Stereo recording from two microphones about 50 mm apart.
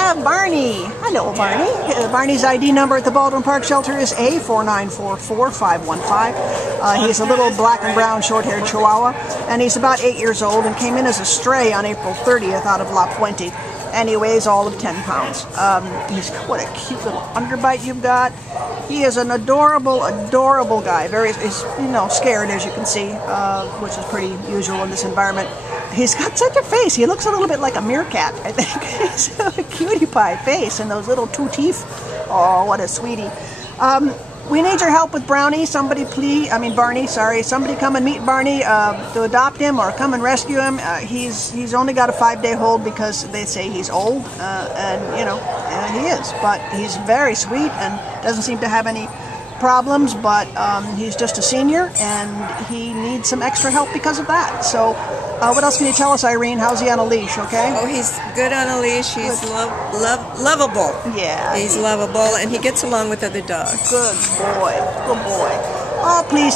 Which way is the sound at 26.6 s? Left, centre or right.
Centre.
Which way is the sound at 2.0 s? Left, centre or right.
Centre.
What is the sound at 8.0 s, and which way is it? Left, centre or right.
Speech, centre.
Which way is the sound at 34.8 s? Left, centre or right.
Centre.